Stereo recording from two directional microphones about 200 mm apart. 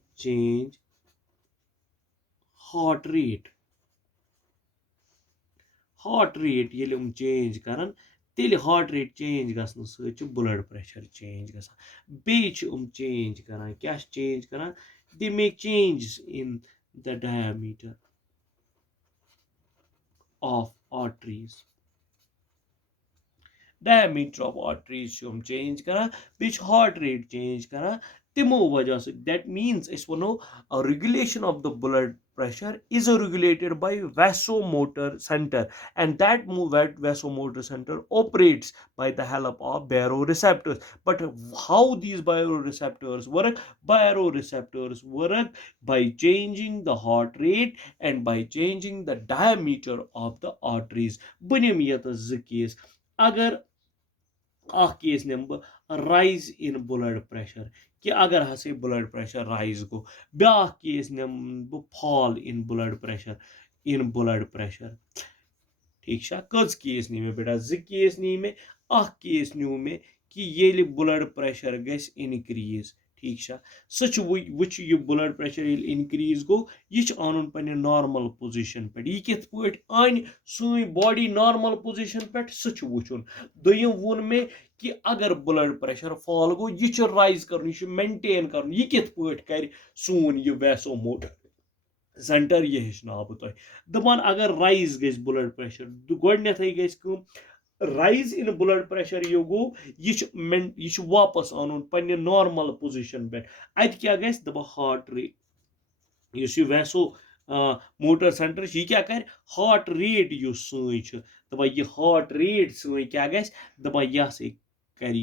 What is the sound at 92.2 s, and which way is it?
Speech, 35° left (ahead or behind).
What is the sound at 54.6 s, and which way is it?
Speech, 40° left (ahead or behind).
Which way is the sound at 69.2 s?
40° left (ahead or behind).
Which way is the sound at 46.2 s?
35° left (ahead or behind).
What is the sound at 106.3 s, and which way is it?
Speech, 35° left (ahead or behind).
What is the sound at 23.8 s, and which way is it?
Speech, 35° left (ahead or behind).